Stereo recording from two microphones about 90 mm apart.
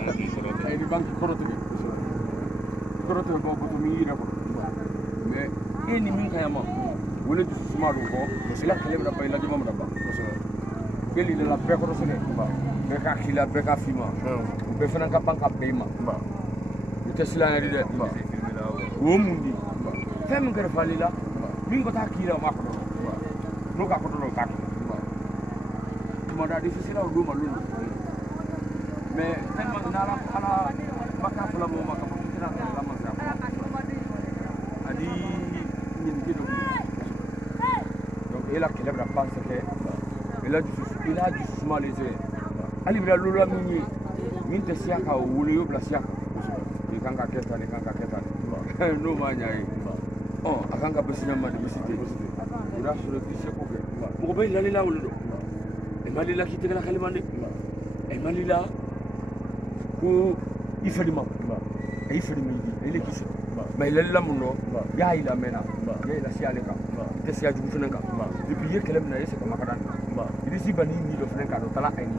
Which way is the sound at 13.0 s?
25° left (ahead or behind).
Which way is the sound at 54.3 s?
55° left (ahead or behind).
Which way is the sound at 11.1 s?
40° left (ahead or behind).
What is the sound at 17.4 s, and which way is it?
Speech, 50° left (ahead or behind).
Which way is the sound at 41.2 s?
30° left (ahead or behind).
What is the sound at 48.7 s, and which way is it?
Speech, 45° left (ahead or behind).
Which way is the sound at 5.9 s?
45° left (ahead or behind).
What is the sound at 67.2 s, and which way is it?
Speech, 25° left (ahead or behind).